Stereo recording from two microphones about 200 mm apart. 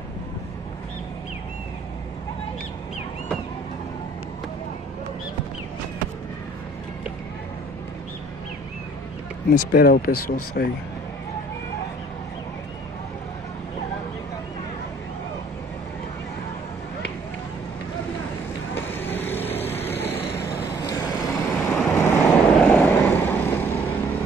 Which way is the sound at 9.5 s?
50° left (ahead or behind).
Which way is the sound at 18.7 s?
10° left (ahead or behind).